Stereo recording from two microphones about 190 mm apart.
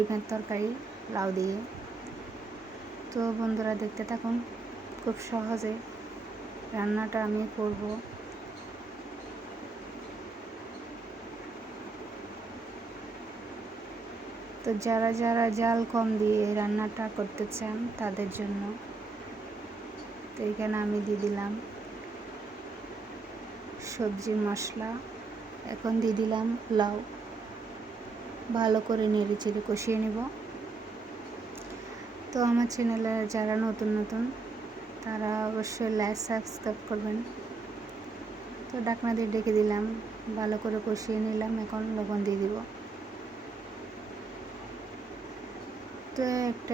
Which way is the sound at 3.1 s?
15° right (ahead or behind).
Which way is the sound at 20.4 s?
15° right (ahead or behind).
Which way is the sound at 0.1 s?
15° right (ahead or behind).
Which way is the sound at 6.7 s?
10° right (ahead or behind).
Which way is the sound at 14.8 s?
15° right (ahead or behind).